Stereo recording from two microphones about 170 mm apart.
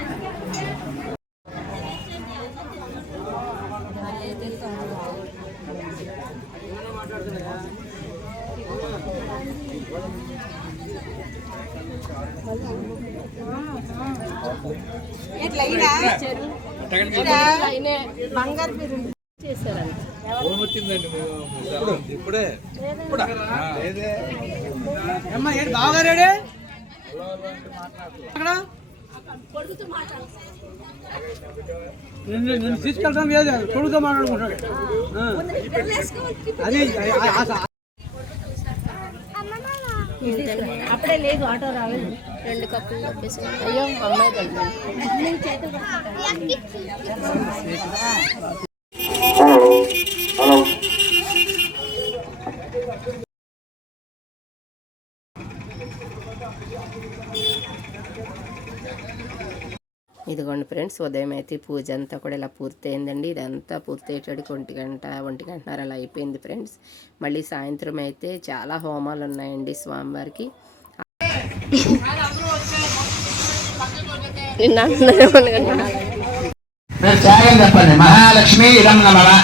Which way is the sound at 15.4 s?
30° right (ahead or behind).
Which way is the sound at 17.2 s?
5° right (ahead or behind).